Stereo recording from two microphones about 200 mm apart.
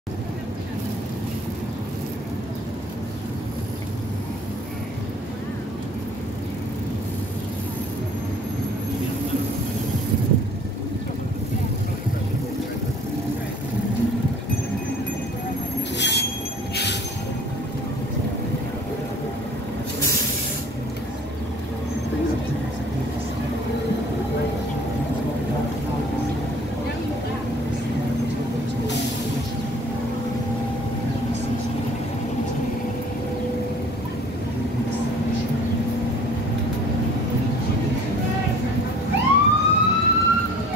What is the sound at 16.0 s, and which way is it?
Train, 60° left (ahead or behind).